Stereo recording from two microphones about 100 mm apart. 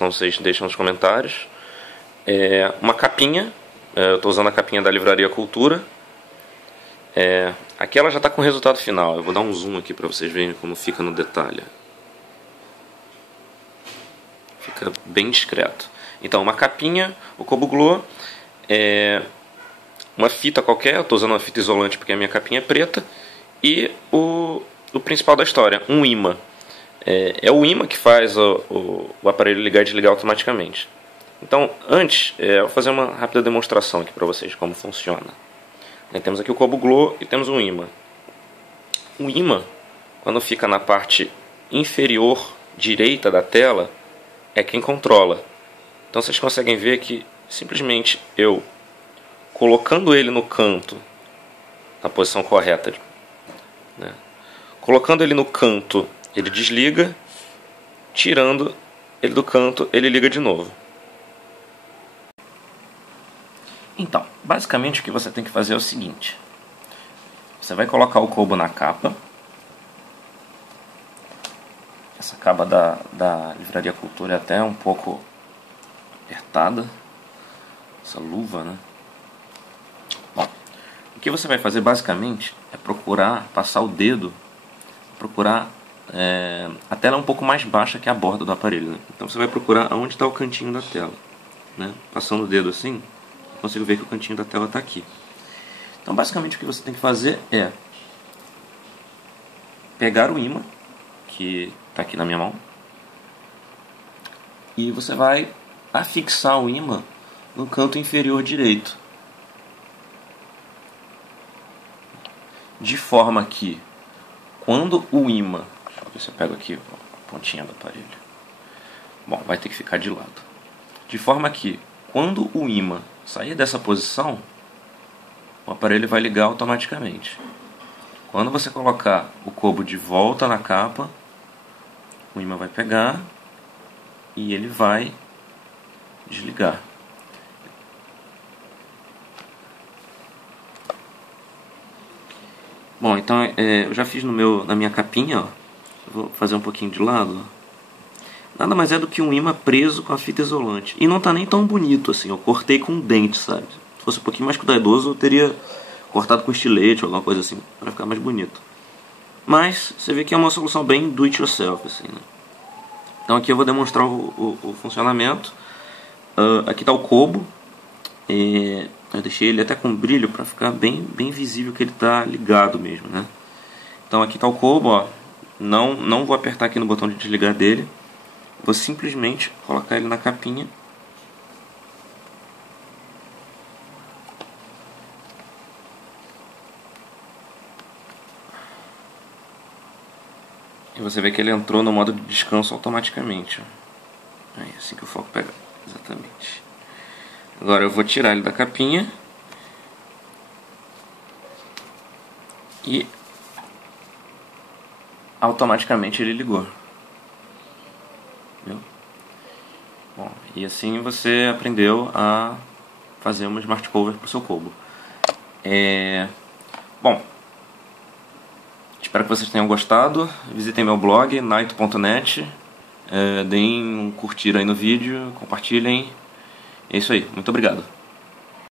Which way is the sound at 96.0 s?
40° left (ahead or behind).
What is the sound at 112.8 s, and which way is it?
Speech, 30° left (ahead or behind).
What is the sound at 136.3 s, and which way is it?
Speech, 20° left (ahead or behind).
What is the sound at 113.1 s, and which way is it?
Speech, 20° left (ahead or behind).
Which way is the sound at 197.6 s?
10° left (ahead or behind).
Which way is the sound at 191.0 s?
25° left (ahead or behind).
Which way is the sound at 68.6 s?
15° left (ahead or behind).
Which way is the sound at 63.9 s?
15° left (ahead or behind).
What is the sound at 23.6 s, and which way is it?
Speech, 10° left (ahead or behind).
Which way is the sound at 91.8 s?
15° left (ahead or behind).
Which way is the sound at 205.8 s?
15° left (ahead or behind).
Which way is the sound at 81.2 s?
15° left (ahead or behind).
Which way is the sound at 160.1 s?
15° left (ahead or behind).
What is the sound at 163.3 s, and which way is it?
Speech, 15° left (ahead or behind).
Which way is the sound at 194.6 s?
20° left (ahead or behind).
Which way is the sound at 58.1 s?
5° left (ahead or behind).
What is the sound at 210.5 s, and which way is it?
Speech, 15° left (ahead or behind).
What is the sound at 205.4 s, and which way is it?
Speech, 15° left (ahead or behind).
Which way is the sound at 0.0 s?
10° left (ahead or behind).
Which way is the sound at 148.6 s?
15° left (ahead or behind).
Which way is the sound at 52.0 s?
5° left (ahead or behind).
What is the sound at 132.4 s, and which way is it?
Speech, 15° left (ahead or behind).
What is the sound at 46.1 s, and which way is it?
Speech, 10° left (ahead or behind).